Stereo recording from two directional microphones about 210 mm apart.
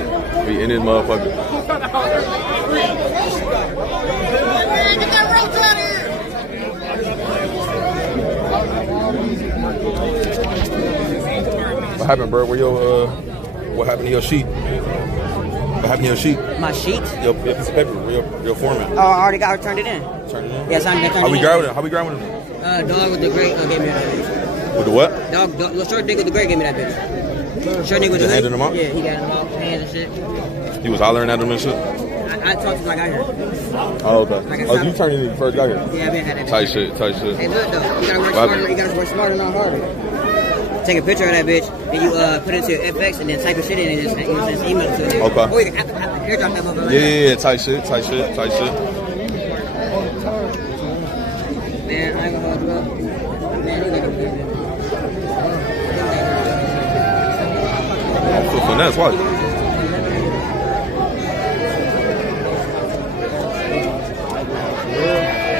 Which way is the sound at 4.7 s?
60° right (ahead or behind).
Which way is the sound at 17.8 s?
40° right (ahead or behind).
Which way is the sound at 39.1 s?
30° left (ahead or behind).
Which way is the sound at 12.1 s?
10° right (ahead or behind).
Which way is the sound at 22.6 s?
50° left (ahead or behind).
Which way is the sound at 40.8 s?
50° left (ahead or behind).